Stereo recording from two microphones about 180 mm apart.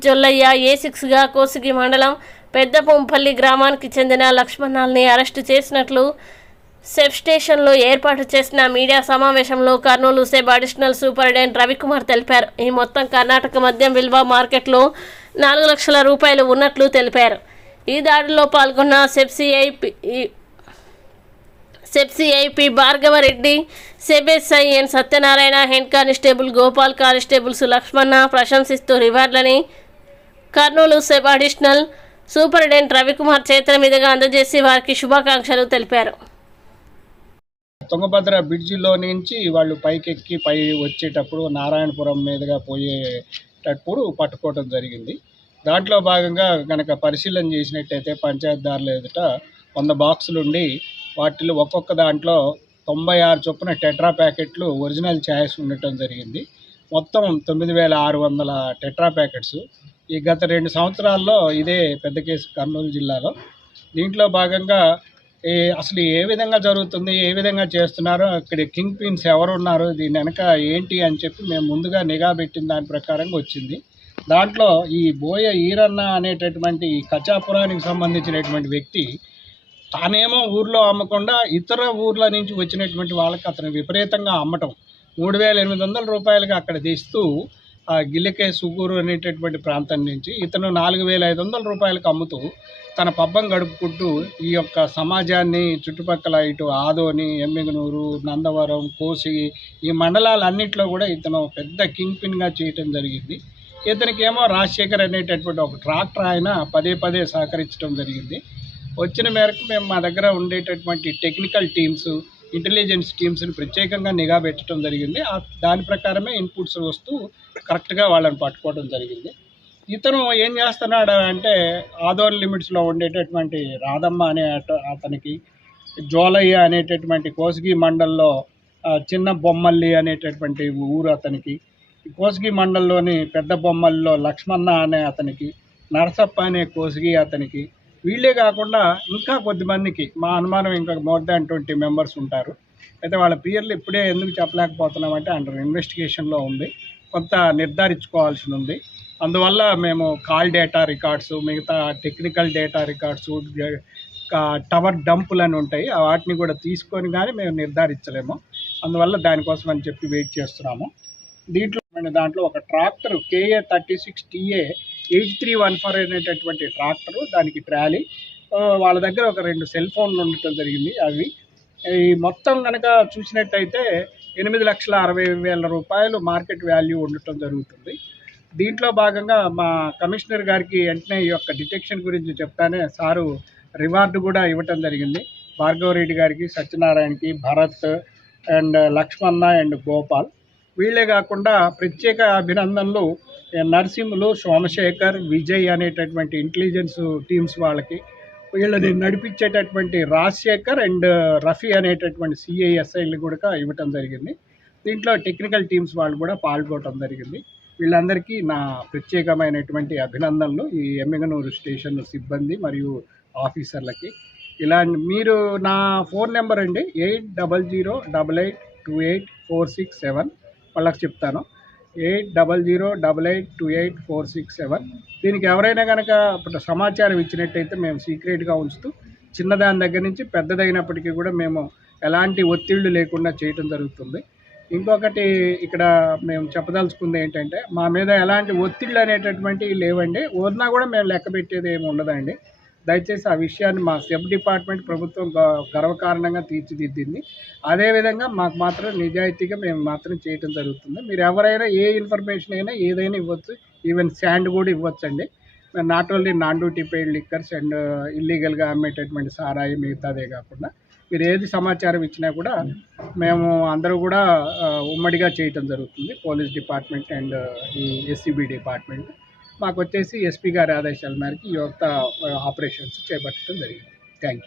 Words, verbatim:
జొల్లయ్య ఏ సిక్స్గా కోసిగి మండలం పెద్దపొంపల్లి గ్రామానికి చెందిన లక్ష్మణాల్ని అరెస్టు చేసినట్లు సెఫ్ స్టేషన్లో ఏర్పాటు చేసిన మీడియా సమావేశంలో Kurnool SEB additional superintendent Ravikumar తెలిపారు. ఈ మొత్తం కర్ణాటక మద్యం విలువ మార్కెట్లో నాలుగు లక్షల రూపాయలు ఉన్నట్లు తెలిపారు. ఈ దాడిలో పాల్గొన్న సెబ్సిఐ సెబ్సిఐపి భార్గవరెడ్డి, సెబెస్ఐ ఎన్ Satyanarayana, head constable Gopal, constables లక్ష్మణ ప్రశంసిస్తూ రివార్డులని Kurnool SEB additional superintendent Ravikumar చేతుల మీదుగా అందజేసి వారికి శుభాకాంక్షలు తెలిపారు. తుంగభద్ర బ్రిడ్జిలో నుంచి వాళ్ళు పైకెక్కి పై వచ్చేటప్పుడు నారాయణపురం మీదుగా పోయేటప్పుడు పట్టుకోవడం జరిగింది. దాంట్లో భాగంగా కనుక పరిశీలన చేసినట్టయితే పంచాయతీదారుల ఎదుట వంద బాక్సులు ఉండి వాటిలో ఒక్కొక్క దాంట్లో తొంభై ఆరు చొప్పున టెట్రా ప్యాకెట్లు ఒరిజినల్ ఛాయిస్ ఉండటం జరిగింది. మొత్తం తొమ్మిది వేల ఆరు వందల టెట్రా ప్యాకెట్స్. ఈ గత రెండు సంవత్సరాల్లో ఇదే పెద్ద కేసు కర్నూలు జిల్లాలో. దీంట్లో భాగంగా ఏ అసలు ఏ విధంగా జరుగుతుంది, ఏ విధంగా చేస్తున్నారో, ఇక్కడ కింగ్ పిన్స్ ఎవరు ఉన్నారు, దీని వెనక ఏంటి అని చెప్పి మేము ముందుగా నిఘా పెట్టిన దాని ప్రకారంగా వచ్చింది. దాంట్లో ఈ బోయ ఈరన్న అనేటటువంటి కచ్చాపురానికి సంబంధించినటువంటి వ్యక్తి తానేమో ఊర్లో అమ్మకుండా ఇతర ఊర్ల నుంచి వచ్చినటువంటి వాళ్ళకి అతను విపరీతంగా అమ్మటం, మూడు వేల ఎనిమిది వందల రూపాయలకి అక్కడ తెస్తూ ఆ గిల్లెకే సుగూరు అనేటటువంటి ప్రాంతం నుంచి ఇతను నాలుగు వేల ఐదు వందల రూపాయలకు అమ్ముతూ తన పబ్బం గడుపుకుంటూ ఈ యొక్క సమాజాన్ని చుట్టుపక్కల ఇటు ఆదోని, ఎమ్మిగనూరు, నందవరం, కోసిగి ఈ మండలాలన్నింటిలో కూడా ఇతను పెద్ద కింగ్ పిన్గా చేయటం జరిగింది. ఇతనికేమో రాజశేఖర్ అనేటటువంటి ఒక ట్రాక్టర్ ఆయన పదే పదే సహకరించడం జరిగింది. వచ్చిన మేరకు మేము మా దగ్గర ఉండేటటువంటి టెక్నికల్ టీమ్స్, ఇంటెలిజెన్స్ టీమ్స్ని ప్రత్యేకంగా నిఘా పెట్టడం జరిగింది. దాని ప్రకారమే ఇన్పుట్స్ వస్తూ కరెక్ట్గా వాళ్ళని పట్టుకోవడం జరిగింది. ఇతను ఏం చేస్తున్నాడు అంటే ఆదోర్ లిమిట్స్లో ఉండేటటువంటి రాధమ్మ అనే అతనికి, జోలయ్య అనేటటువంటి కోసిగి మండల్లో చిన్న బొమ్మల్లి అనేటటువంటి ఊరు అతనికి, కోసిగి మండలంలోని పెద్ద బొమ్మల్లో లక్ష్మణ అనే అతనికి, నరసప్ప అనే కోసిగి అతనికి, వీళ్ళే కాకుండా ఇంకా కొద్దిమందికి మా అనుమానం ఇంకా మోర్ దాన్ ట్వంటీ మెంబర్స్ ఉంటారు. అయితే వాళ్ళ పేర్లు ఇప్పుడే ఎందుకు చెప్పలేకపోతున్నామంటే అండర్ ఇన్వెస్టిగేషన్లో ఉంది, కొంత నిర్ధారించుకోవాల్సి ఉంది. అందువల్ల మేము కాల్ డేటా రికార్డ్స్, మిగతా టెక్నికల్ డేటా రికార్డ్స్, టవర్ డంపులు అని ఉంటాయి, వాటిని కూడా తీసుకొని కానీ మేము నిర్ధారించలేము. అందువల్ల దానికోసం అని చెప్పి వెయిట్ చేస్తున్నాము. దీంట్లో దాంట్లో ఒక tractor KA thirty six TA eight three one four అనేటటువంటి ట్రాక్టరు, దానికి ట్రాలీ, వాళ్ళ దగ్గర ఒక రెండు సెల్ ఫోన్లు ఉండటం జరిగింది. అవి ఈ మొత్తం కనుక చూసినట్టయితే ఎనిమిది లక్షల అరవై వేల రూపాయలు మార్కెట్ వాల్యూ ఉండటం జరుగుతుంది. దీంట్లో భాగంగా మా కమిషనర్ గారికి వెంటనే ఈ యొక్క డిటెక్షన్ గురించి చెప్తానే సారు రివార్డు కూడా ఇవ్వటం జరిగింది. భార్గవరెడ్డి గారికి, సత్యనారాయణకి, Bharat and Lakshmana and Gopal. వీళ్ళే కాకుండా ప్రత్యేక అభినందనలు నరసింహులు, సోమశేఖర్, విజయ్ అనేటటువంటి ఇంటెలిజెన్స్ టీమ్స్ వాళ్ళకి, వీళ్ళని నడిపించేటటువంటి రాజశేఖర్ అండ్ రఫీ అనేటటువంటి సిఐఎస్ఐలు కూడా ఇవ్వటం జరిగింది. దీంట్లో టెక్నికల్ టీమ్స్ వాళ్ళు కూడా పాల్గొనడం జరిగింది. వీళ్ళందరికీ నా ప్రత్యేకమైనటువంటి అభినందనలు ఈ ఎమ్మిగనూరు స్టేషన్ సిబ్బంది మరియు ఆఫీసర్లకి. ఇలా మీరు నా ఫోన్ నెంబర్ అండి eight double zero double eight two eight four six seven వాళ్ళకి చెప్తాను, eight double zero double eight two eight four six seven. దీనికి ఎవరైనా కనుక సమాచారం ఇచ్చినట్టయితే మేము సీక్రెట్గా ఉంచుతూ చిన్నదాని దగ్గర నుంచి పెద్దదైనప్పటికీ కూడా మేము ఎలాంటి ఒత్తిళ్లు లేకుండా చేయటం జరుగుతుంది. ఇంకొకటి ఇక్కడ మేము చెప్పదలుచుకుంది ఏంటంటే మా మీద ఎలాంటి ఒత్తిళ్ళు అనేటటువంటివి లేవండి, వదినా కూడా మేము లెక్క పెట్టేది ఏమి ఉండదండి. దయచేసి ఆ విషయాన్ని మా సెబ్ డిపార్ట్మెంట్ ప్రభుత్వం గర్వకారణంగా తీర్చిదిద్దింది. అదేవిధంగా మాకు మాత్రం నిజాయితీగా మేము మాత్రం చేయటం జరుగుతుంది. మీరు ఎవరైనా ఏ ఇన్ఫర్మేషన్ అయినా ఏదైనా ఇవ్వచ్చు, ఈవెన్ శాండ్ కూడా ఇవ్వచ్చు అండి. Not only non duty paid liquors and ఇల్లీగల్గా అమ్మేటటువంటి సారాయి మిగతాదే కాకుండా మీరు ఏది సమాచారం ఇచ్చినా కూడా మేము అందరూ కూడా ఉమ్మడిగా చేయటం జరుగుతుంది. పోలీస్ డిపార్ట్మెంట్ అండ్ ఈ ఎస్సీబీ డిపార్ట్మెంట్ మాకు వచ్చేసి ఎస్పీ గారి ఆదేశాల మేరకు ఈ యొక్క ఆపరేషన్స్ చేపట్టడం జరిగింది. Thank you.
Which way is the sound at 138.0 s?
5° right (ahead or behind).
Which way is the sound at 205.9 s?
5° right (ahead or behind).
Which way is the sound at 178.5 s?
10° right (ahead or behind).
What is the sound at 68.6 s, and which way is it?
Speech, 5° right (ahead or behind).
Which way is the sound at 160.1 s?
5° right (ahead or behind).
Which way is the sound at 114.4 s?
Centre (ahead or behind).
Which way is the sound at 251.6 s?
10° right (ahead or behind).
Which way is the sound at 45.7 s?
Centre (ahead or behind).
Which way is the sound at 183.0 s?
10° right (ahead or behind).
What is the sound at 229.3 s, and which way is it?
Speech, 10° right (ahead or behind).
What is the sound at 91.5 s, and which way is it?
A man's voice, centre (ahead or behind).